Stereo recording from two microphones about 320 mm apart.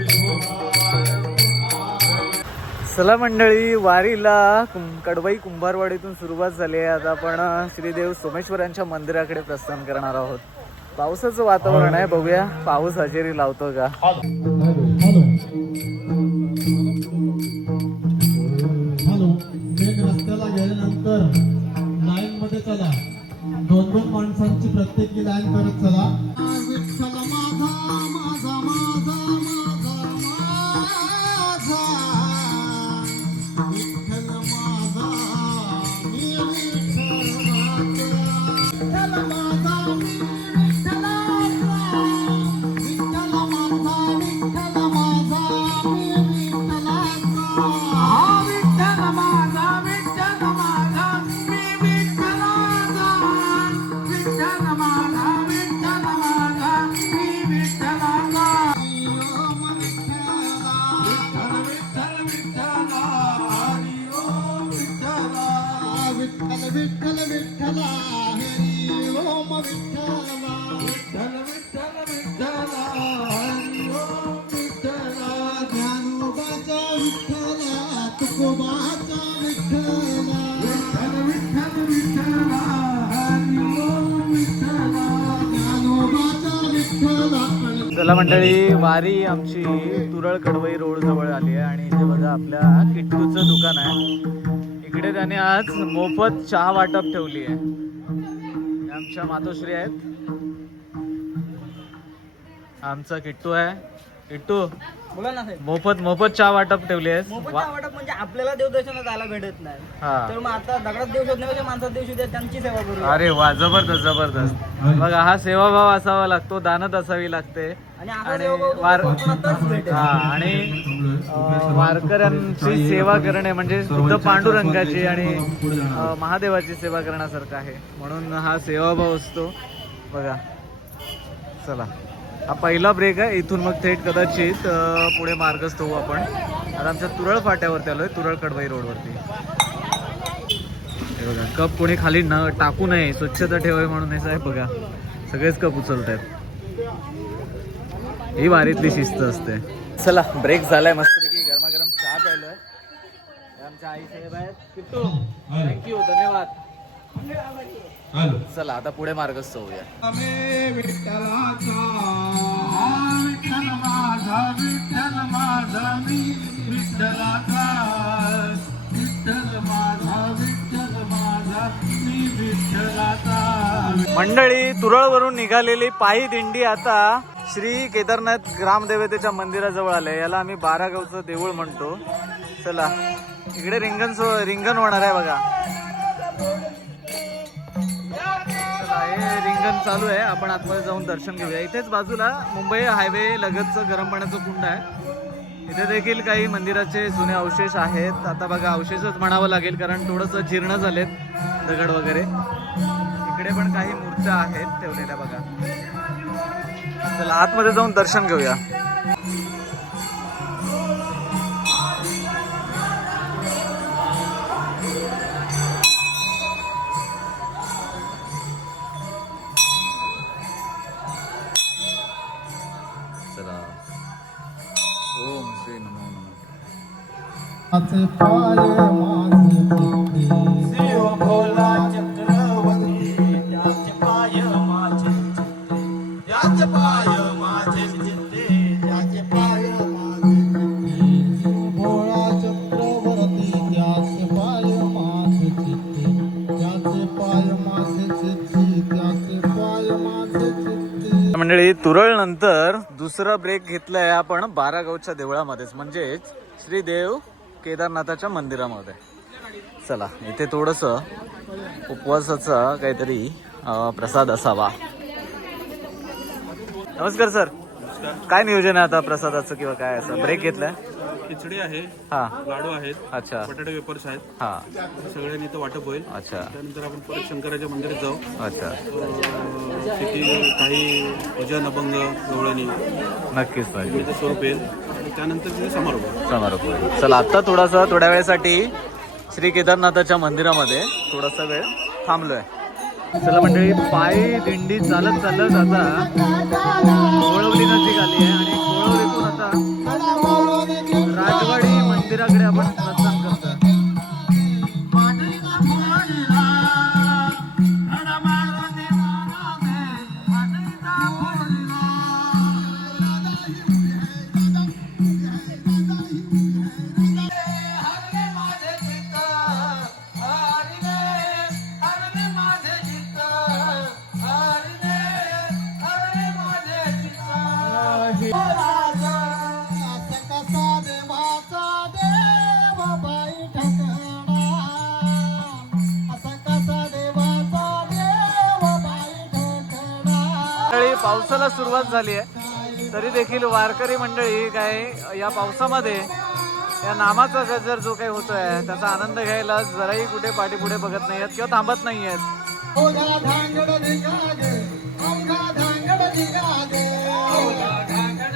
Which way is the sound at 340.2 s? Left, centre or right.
Centre.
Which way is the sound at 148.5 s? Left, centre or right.
Centre.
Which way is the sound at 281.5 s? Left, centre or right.
Centre.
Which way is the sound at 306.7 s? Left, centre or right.
Centre.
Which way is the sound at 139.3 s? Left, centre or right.
Centre.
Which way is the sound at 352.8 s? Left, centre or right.
Right.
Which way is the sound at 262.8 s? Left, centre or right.
Centre.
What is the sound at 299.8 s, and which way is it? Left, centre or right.
Music, centre.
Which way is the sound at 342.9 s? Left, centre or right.
Centre.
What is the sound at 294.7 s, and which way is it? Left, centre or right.
Jingle bell, centre.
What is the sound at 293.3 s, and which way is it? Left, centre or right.
Speech, centre.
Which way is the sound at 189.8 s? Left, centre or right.
Centre.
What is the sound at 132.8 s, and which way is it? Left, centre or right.
Speech, centre.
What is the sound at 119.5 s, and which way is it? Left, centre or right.
Speech, centre.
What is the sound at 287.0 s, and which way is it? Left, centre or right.
Speech, centre.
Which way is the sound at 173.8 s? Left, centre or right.
Centre.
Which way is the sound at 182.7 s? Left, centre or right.
Centre.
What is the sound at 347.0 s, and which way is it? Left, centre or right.
Speech, centre.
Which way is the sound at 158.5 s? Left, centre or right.
Centre.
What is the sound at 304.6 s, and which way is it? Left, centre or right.
Music, centre.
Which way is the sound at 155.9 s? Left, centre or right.
Centre.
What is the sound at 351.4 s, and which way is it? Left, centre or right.
Speech, centre.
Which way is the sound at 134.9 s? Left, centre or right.
Centre.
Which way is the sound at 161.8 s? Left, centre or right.
Centre.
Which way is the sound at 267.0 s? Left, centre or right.
Centre.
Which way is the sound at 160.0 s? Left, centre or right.
Left.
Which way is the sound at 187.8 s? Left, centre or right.
Centre.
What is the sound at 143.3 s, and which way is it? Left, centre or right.
Speech, centre.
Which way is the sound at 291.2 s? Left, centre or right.
Centre.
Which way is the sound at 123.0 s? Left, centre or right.
Centre.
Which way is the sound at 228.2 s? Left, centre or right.
Centre.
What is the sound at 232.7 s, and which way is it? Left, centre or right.
Music, left.